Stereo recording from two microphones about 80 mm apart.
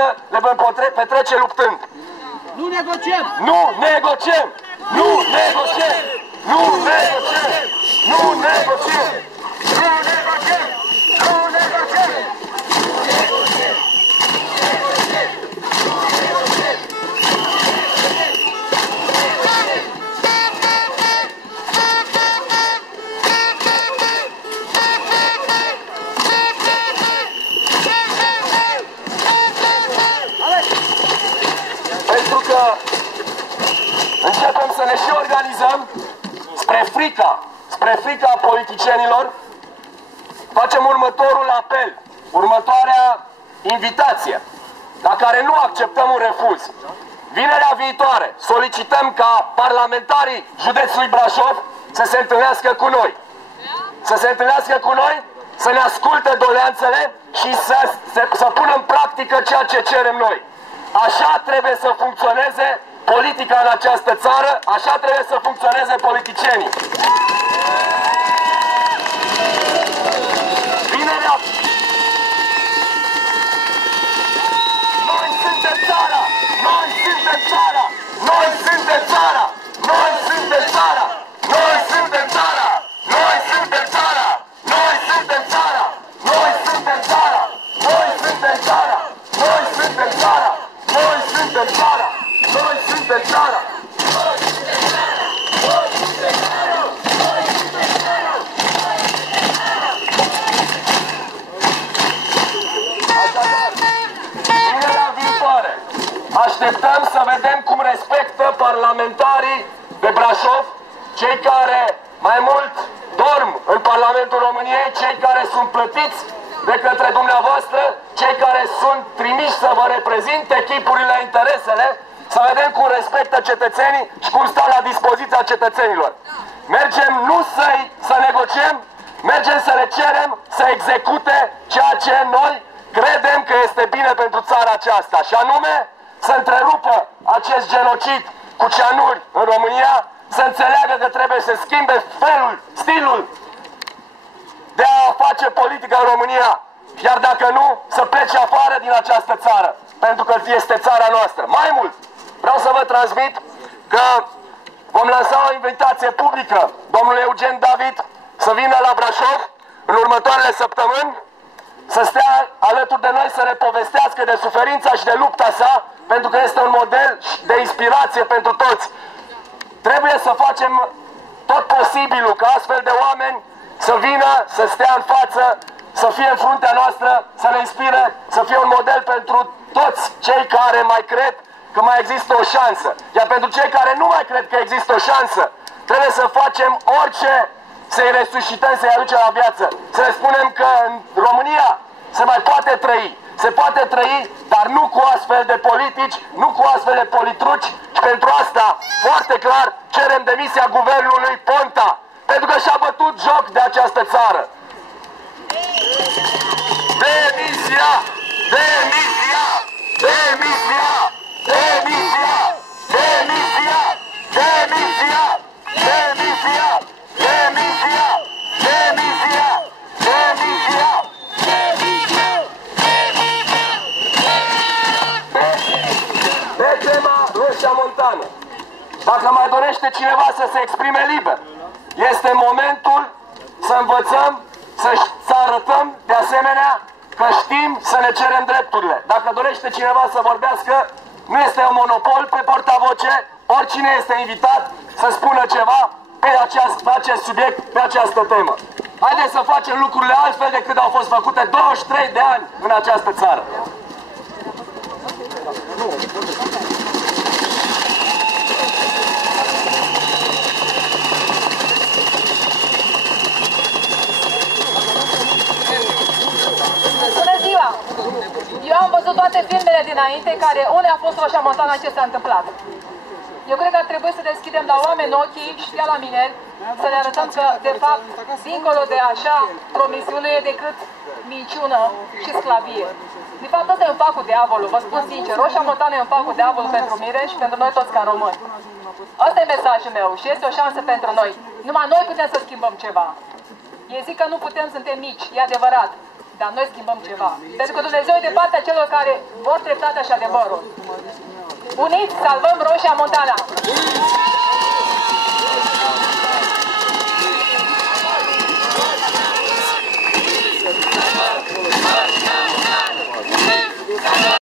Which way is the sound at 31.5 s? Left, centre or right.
Left.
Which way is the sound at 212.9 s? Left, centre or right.
Left.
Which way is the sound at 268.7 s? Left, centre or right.
Centre.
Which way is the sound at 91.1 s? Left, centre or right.
Right.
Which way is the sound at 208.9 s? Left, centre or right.
Left.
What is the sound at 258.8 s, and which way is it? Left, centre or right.
Sewing machine, right.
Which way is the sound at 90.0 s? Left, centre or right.
Right.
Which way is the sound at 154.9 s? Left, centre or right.
Centre.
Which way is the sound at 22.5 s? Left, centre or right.
Left.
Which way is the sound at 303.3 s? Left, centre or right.
Right.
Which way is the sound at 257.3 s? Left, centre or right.
Right.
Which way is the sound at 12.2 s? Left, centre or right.
Left.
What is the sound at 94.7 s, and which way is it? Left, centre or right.
Battle cry, right.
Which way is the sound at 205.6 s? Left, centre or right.
Right.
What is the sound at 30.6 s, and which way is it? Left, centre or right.
Horse, left.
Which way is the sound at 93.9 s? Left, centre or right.
Right.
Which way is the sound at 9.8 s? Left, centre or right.
Right.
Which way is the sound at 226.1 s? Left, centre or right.
Left.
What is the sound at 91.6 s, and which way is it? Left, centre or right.
Battle cry, right.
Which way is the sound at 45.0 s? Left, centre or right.
Centre.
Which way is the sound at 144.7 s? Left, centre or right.
Centre.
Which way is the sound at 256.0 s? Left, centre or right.
Right.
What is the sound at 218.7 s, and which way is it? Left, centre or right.
Music, left.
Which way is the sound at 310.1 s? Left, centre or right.
Right.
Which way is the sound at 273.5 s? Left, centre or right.
Centre.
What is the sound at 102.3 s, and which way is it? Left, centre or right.
Music, left.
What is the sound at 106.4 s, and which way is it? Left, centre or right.
A man's voice, centre.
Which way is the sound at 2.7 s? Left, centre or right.
Right.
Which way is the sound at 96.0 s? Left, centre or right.
Right.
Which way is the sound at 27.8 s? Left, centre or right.
Left.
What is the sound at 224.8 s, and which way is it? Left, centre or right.
Chicken, left.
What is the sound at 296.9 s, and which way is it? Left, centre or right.
A woman's voice, centre.